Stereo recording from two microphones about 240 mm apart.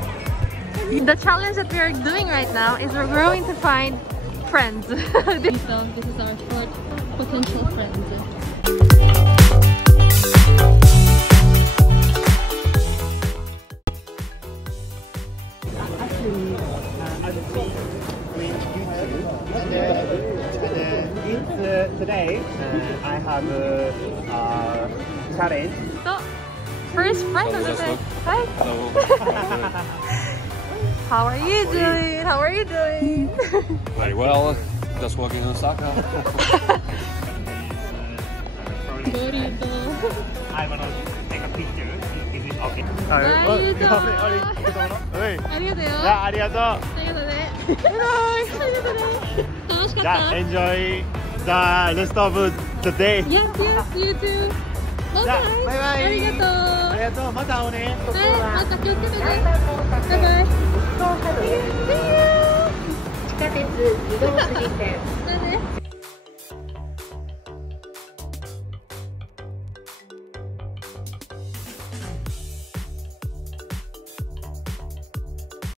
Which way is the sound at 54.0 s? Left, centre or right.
Centre.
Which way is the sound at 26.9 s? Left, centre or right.
Centre.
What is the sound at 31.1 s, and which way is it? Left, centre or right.
A woman's voice, centre.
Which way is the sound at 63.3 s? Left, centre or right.
Centre.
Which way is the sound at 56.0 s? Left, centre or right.
Left.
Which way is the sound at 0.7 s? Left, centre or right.
Centre.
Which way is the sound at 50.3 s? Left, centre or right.
Centre.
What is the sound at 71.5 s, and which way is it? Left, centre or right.
Music, centre.